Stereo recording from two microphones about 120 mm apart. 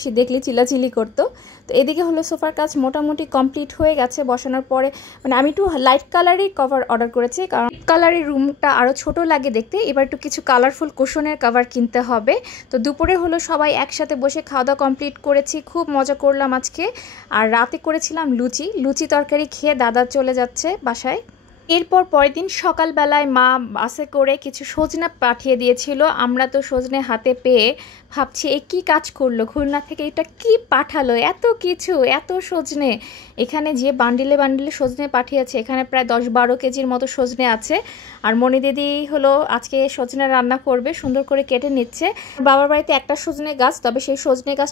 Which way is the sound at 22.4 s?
25° left (ahead or behind).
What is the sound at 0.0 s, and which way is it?
A woman's voice, 30° left (ahead or behind).